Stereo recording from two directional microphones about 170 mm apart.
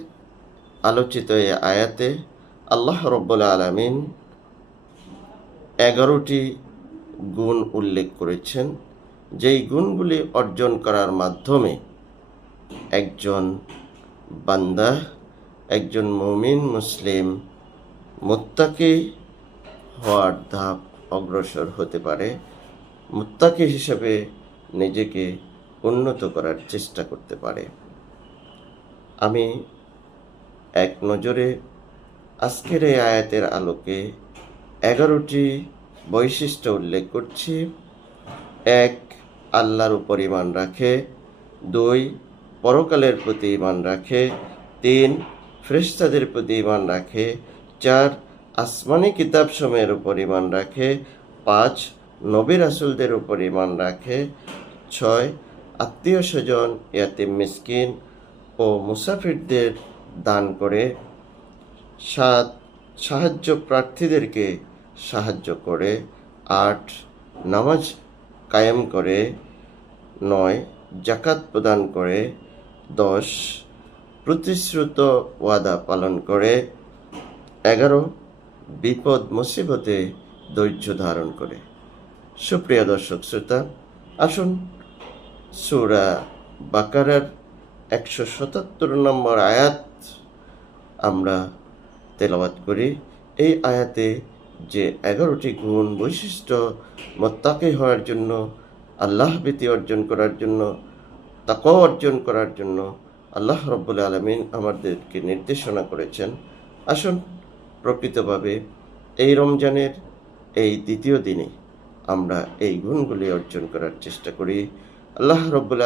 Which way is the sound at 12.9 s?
10° left (ahead or behind).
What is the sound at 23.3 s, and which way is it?
Speech, 15° left (ahead or behind).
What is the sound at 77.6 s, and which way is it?
Speech, 10° left (ahead or behind).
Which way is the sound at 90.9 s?
15° left (ahead or behind).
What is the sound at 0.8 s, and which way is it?
Speech, 10° left (ahead or behind).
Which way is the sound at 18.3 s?
10° left (ahead or behind).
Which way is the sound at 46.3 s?
15° left (ahead or behind).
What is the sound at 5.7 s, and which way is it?
Speech, 10° left (ahead or behind).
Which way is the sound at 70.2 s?
10° left (ahead or behind).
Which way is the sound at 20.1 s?
15° left (ahead or behind).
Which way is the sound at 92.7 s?
10° left (ahead or behind).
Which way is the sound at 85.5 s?
15° left (ahead or behind).